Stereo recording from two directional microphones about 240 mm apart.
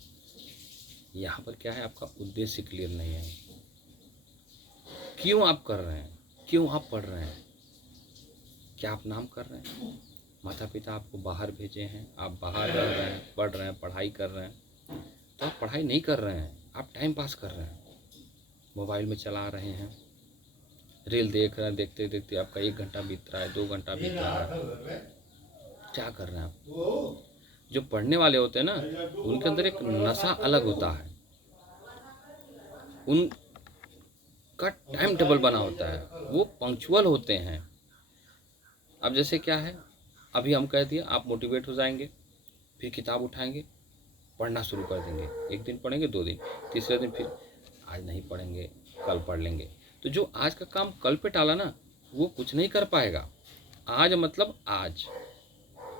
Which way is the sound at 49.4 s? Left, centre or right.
Right.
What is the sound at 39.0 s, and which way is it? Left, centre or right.
Speech, right.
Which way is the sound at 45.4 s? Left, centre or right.
Right.